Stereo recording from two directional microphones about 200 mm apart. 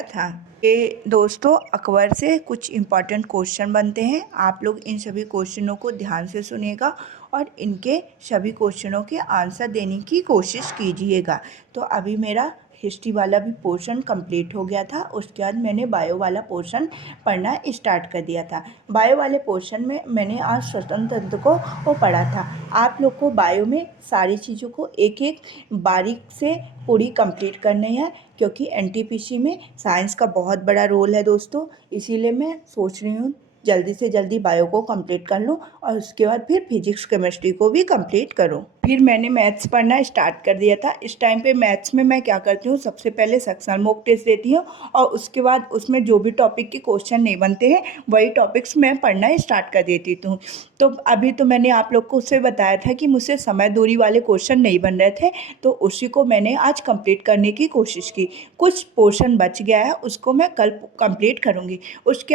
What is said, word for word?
था कि दोस्तों अकबर से कुछ इम्पॉर्टेंट क्वेश्चन बनते हैं। आप लोग इन सभी क्वेश्चनों को ध्यान से सुनिएगा और इनके सभी क्वेश्चनों के आंसर देने की कोशिश कीजिएगा। तो अभी मेरा हिस्ट्री वाला भी पोर्शन कंप्लीट हो गया था, उसके बाद मैंने बायो वाला पोर्शन पढ़ना स्टार्ट कर दिया था। बायो वाले पोर्शन में मैंने आज स्वतंत्र को वो पढ़ा था। आप लोग को बायो में सारी चीज़ों को एक एक बारीक से पूरी कंप्लीट करनी है, क्योंकि एनटीपीसी में साइंस का बहुत बड़ा रोल है दोस्तों। इसीलिए मैं सोच रही हूँ जल्दी से जल्दी बायो को कंप्लीट कर लूँ और उसके बाद फिर फिजिक्स केमिस्ट्री को भी कंप्लीट करूँ। फिर मैंने मैथ्स पढ़ना स्टार्ट कर दिया था। इस टाइम पे मैथ्स में मैं क्या करती हूँ, सबसे पहले सेक्शन मॉक टेस्ट देती हूँ और उसके बाद उसमें जो भी टॉपिक के क्वेश्चन नहीं बनते हैं वही टॉपिक्स मैं पढ़ना स्टार्ट कर देती हूँ। तो अभी तो मैंने आप लोग को उससे बताया था कि मुझसे समय दूरी वाले क्वेश्चन नहीं बन रहे थे, तो उसी को मैंने आज कंप्लीट करने की कोशिश की। कुछ पोर्शन बच गया है, उसको मैं कल कंप्लीट करूँगी। उसके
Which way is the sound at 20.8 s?
25° right (ahead or behind).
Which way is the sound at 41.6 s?
35° right (ahead or behind).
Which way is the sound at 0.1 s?
40° right (ahead or behind).